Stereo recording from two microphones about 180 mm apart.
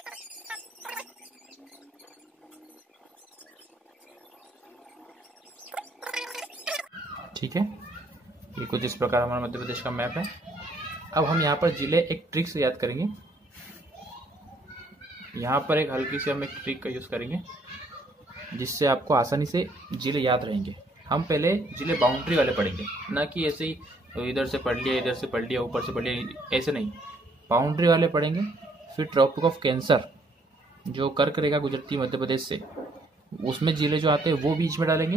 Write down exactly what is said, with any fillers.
ठीक है, ये कुछ इस प्रकार हमारा मध्य प्रदेश का मैप है। अब हम यहाँ पर जिले एक ट्रिक से याद करेंगे। यहाँ पर एक हल्की सी हम एक ट्रिक का यूज़ करेंगे जिससे आपको आसानी से जिले याद रहेंगे। हम पहले जिले बाउंड्री वाले पढ़ेंगे, ना कि ऐसे ही इधर से पढ़ लिया इधर से पढ़ लिया ऊपर से पढ़ लिया, ऐसे नहीं। बाउंड्री वाले पढ़ेंगे। फिर ट्रॉपिक ऑफ कैंसर जो कर्क रेखा गुजरती है मध्य प्रदेश से, उसमें जिले जो आते हैं वो बीच में डालेंगे।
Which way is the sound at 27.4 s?
15° right (ahead or behind).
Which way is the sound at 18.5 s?
15° right (ahead or behind).